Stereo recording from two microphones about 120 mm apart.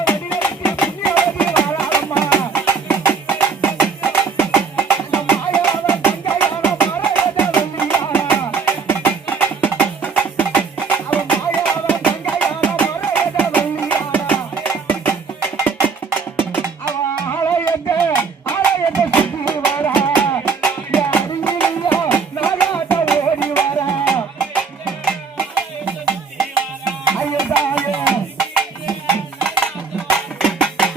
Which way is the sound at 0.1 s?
20° left (ahead or behind).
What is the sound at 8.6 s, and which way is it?
Music, 20° left (ahead or behind).